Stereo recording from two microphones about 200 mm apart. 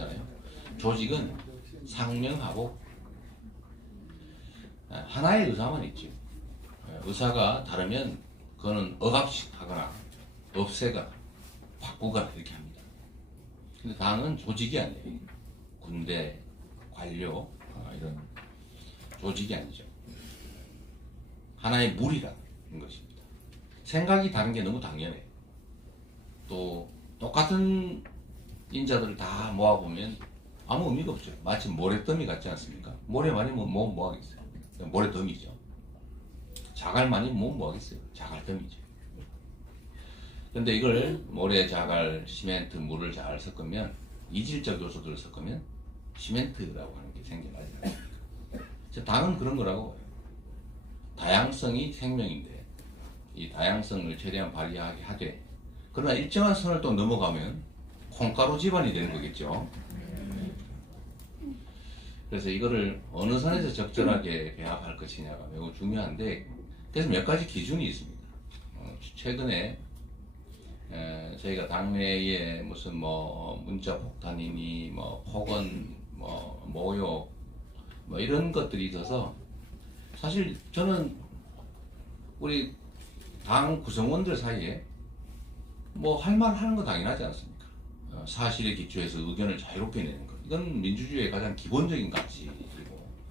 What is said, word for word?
조직은 상명하복. 하나의 의사만 있지. 의사가 다르면 그거는 억압하거나 없애거나 바꾸거나 이렇게 합니다. 근데 당은 조직이 아니에요. 군대, 관료 이런 조직이 아니죠. 하나의 물이라는 것입니다. 생각이 다른 게 너무 당연해요. 또 똑같은 인자들을 다 모아보면 아무 의미가 없죠. 마치 모래더미 같지 않습니까? 모래 많이 뭐, 뭐, 뭐 하겠어요? 모래더미죠. 자갈 많이 뭐, 뭐 하겠어요? 자갈더미죠. 근데 이걸 모래, 자갈, 시멘트, 물을 잘 섞으면, 이질적 요소들을 섞으면 시멘트라고 하는 게 생겨나지 않습니까? 당은 그런 거라고. 다양성이 생명인데 이 다양성을 최대한 발휘하게 하되, 그러나 일정한 선을 또 넘어가면 콩가루 집안이 되는 거겠죠. 그래서 이거를 어느 선에서 적절하게 배합할 것이냐가 매우 중요한데, 그래서 몇 가지 기준이 있습니다. 어, 최근에 에, 저희가 당내에 무슨 뭐 문자 폭탄이니 뭐 폭언, 뭐 모욕, 뭐 이런 것들이 있어서, 사실 저는 우리 당 구성원들 사이에 뭐 할 말 하는 거 당연하지 않습니까? 어, 사실에 기초해서 의견을 자유롭게 내는 것, 이건 민주주의의 가장 기본적인 가치이고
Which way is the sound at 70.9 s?
30° left (ahead or behind).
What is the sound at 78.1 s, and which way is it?
Speech, 35° left (ahead or behind).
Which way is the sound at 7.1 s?
30° left (ahead or behind).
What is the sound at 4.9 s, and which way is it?
Speech, 30° left (ahead or behind).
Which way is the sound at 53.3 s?
30° left (ahead or behind).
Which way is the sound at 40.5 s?
30° left (ahead or behind).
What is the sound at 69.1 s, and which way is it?
Speech, 30° left (ahead or behind).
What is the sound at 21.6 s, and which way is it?
Speech, 30° left (ahead or behind).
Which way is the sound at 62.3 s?
30° left (ahead or behind).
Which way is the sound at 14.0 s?
30° left (ahead or behind).